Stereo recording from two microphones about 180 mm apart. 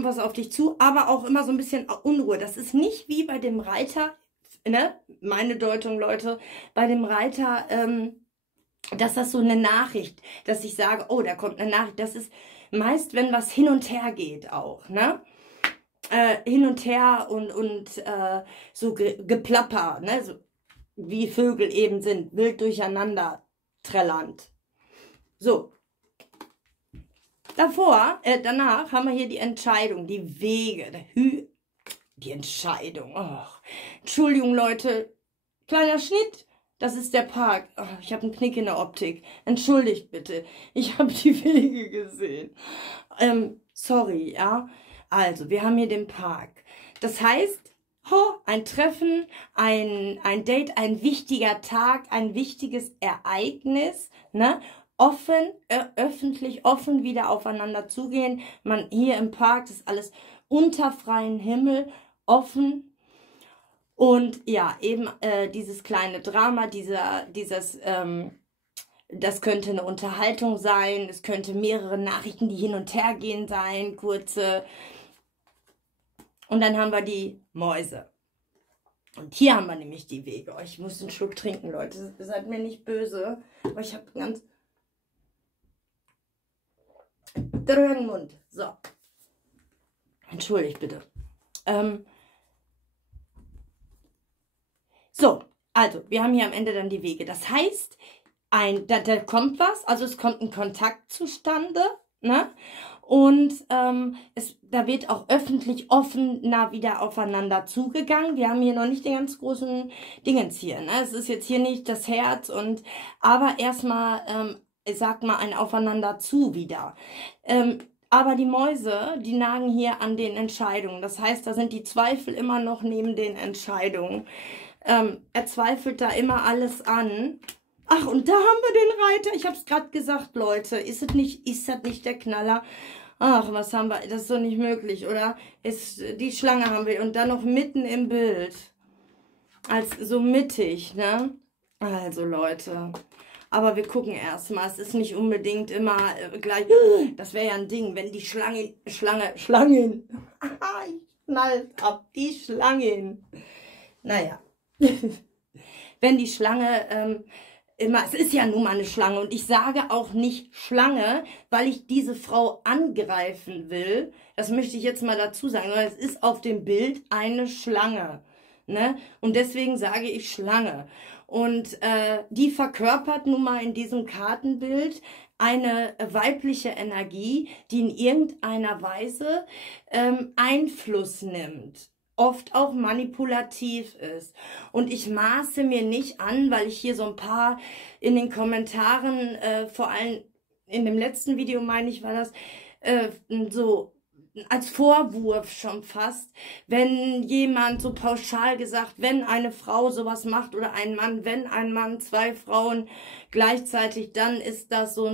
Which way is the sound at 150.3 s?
5° right (ahead or behind).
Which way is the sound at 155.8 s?
35° right (ahead or behind).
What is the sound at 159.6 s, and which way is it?
Speech, 30° right (ahead or behind).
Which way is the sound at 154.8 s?
25° right (ahead or behind).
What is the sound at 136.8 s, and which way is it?
Speech, 40° right (ahead or behind).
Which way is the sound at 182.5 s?
45° right (ahead or behind).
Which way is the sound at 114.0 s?
30° right (ahead or behind).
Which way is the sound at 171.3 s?
50° right (ahead or behind).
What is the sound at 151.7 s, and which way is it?
Speech, 40° right (ahead or behind).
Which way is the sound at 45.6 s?
35° right (ahead or behind).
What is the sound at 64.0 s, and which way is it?
A woman's voice, 35° right (ahead or behind).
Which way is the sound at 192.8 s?
45° right (ahead or behind).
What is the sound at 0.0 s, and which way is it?
Speech, 45° right (ahead or behind).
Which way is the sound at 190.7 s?
40° right (ahead or behind).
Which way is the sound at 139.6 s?
40° right (ahead or behind).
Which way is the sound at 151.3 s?
20° right (ahead or behind).